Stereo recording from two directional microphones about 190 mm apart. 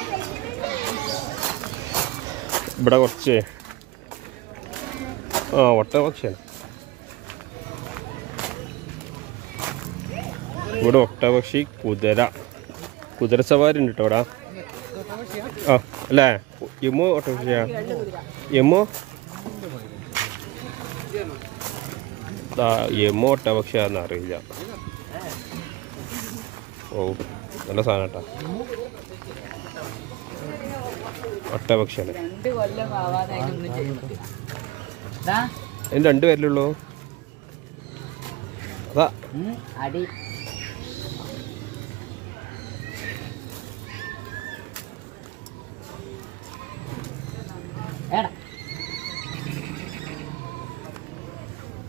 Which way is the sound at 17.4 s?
20° right (ahead or behind).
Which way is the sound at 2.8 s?
20° right (ahead or behind).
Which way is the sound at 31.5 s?
10° right (ahead or behind).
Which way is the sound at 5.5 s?
5° right (ahead or behind).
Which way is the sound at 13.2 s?
30° right (ahead or behind).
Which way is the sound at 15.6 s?
20° right (ahead or behind).